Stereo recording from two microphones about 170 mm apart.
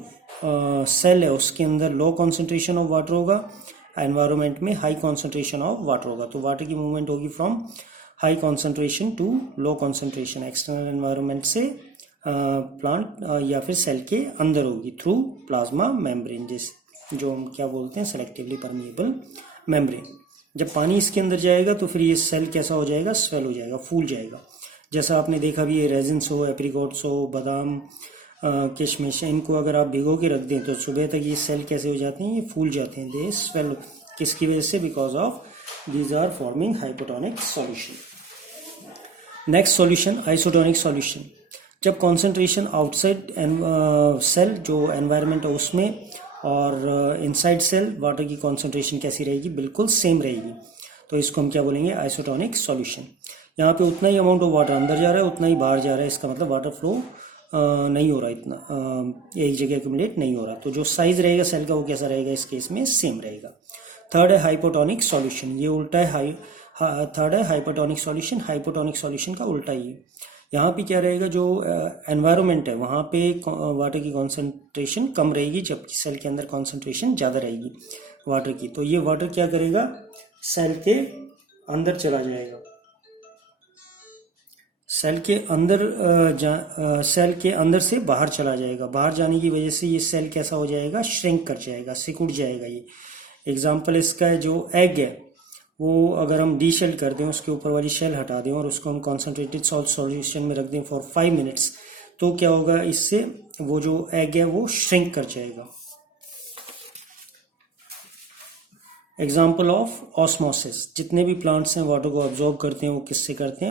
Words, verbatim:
Cell है उसके अंदर लो कॉन्सेंट्रेशन ऑफ वाटर होगा, एनवायरनमेंट में हाई कॉन्सेंट्रेशन ऑफ वाटर होगा, तो वाटर की मूवमेंट होगी from high concentration to low concentration, external environment से प्लांट uh, या फिर सेल के अंदर होगी थ्रू प्लाज्मा मेम्ब्रेन, जिस जो हम क्या बोलते हैं सेलेक्टिवली परमिएबल मेम्ब्रेन। जब पानी इसके अंदर जाएगा तो फिर ये सेल कैसा हो जाएगा, स्वेल हो जाएगा, फूल जाएगा। जैसा आपने देखा भी, ये रेजिन्स हो, एप्रिकॉट्स हो, बादाम, किशमिश, इनको अगर आप भिगो के रख दें तो सुबह तक ये सेल कैसे हो जाते हैं, ये फूल जाते हैं, दे स्वेल। किसकी वजह से, because of these are forming hypotonic solution. Next solution, isotonic solution. जब कॉन्सेंट्रेशन आउटसाइड सेल जो एनवायरनमेंट है उसमें और इनसाइड सेल वाटर की कॉन्सेंट्रेशन कैसी रहेगी, बिल्कुल सेम रहेगी, तो इसको हम क्या बोलेंगे, आइसोटोनिक सॉल्यूशन। यहाँ पे उतना ही अमाउंट ऑफ वाटर अंदर जा रहा है, उतना ही बाहर जा रहा है, इसका मतलब वाटर फ्लो नहीं हो रहा, इतना आ, एक जगह एक्यूमुलेट नहीं हो रहा, तो जो साइज रहेगा सेल का वो कैसा रहेगा, इस केस में सेम रहेगा। थर्ड है हाइपोटोनिक सॉल्यूशन, ये उल्टा है, हाई थर्ड है हाइपोटोनिक सॉल्यूशन। हाइपोटोनिक सॉल्यूशन का उल्टा ही, यहाँ पे क्या रहेगा, जो एनवायरनमेंट है वहाँ पे वाटर की कॉन्सेंट्रेशन कम रहेगी, जबकि सेल के अंदर कॉन्सेंट्रेशन ज़्यादा रहेगी वाटर की, तो ये वाटर क्या करेगा, सेल के अंदर चला जाएगा, सेल के अंदर जा, सेल के अंदर से बाहर चला जाएगा। बाहर जाने की वजह से ये सेल कैसा हो जाएगा, श्रिंक कर जाएगा, सिकुड़ जाएगा। ये एग्जाम्पल इसका है, जो एग है वो अगर हम डी शेल कर दें, उसके ऊपर वाली शेल हटा दें और उसको हम कॉन्सेंट्रेटेड सॉल्ट सॉल्यूशन में रख दें फॉर फाइव मिनट्स, तो क्या होगा, इससे वो जो एग है वो श्रिंक कर जाएगा। एग्जाम्पल ऑफ ऑस्मोसिस, जितने भी प्लांट्स हैं वाटर को ऑब्जॉर्व करते हैं वो किससे करते हैं,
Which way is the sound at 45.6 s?
55° right (ahead or behind).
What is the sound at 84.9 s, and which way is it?
Speech, 40° right (ahead or behind).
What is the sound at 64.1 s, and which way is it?
Speech, 50° right (ahead or behind).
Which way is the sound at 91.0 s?
50° right (ahead or behind).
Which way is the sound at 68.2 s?
50° right (ahead or behind).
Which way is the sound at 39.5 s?
50° right (ahead or behind).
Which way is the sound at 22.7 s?
50° right (ahead or behind).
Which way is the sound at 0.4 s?
55° right (ahead or behind).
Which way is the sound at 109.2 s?
50° right (ahead or behind).